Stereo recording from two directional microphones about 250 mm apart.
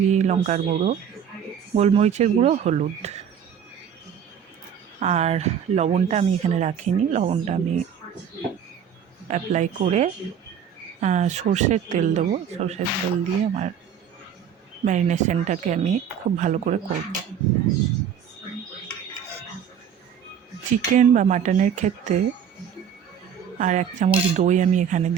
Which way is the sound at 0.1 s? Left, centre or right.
Right.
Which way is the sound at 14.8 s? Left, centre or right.
Right.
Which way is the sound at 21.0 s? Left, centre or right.
Right.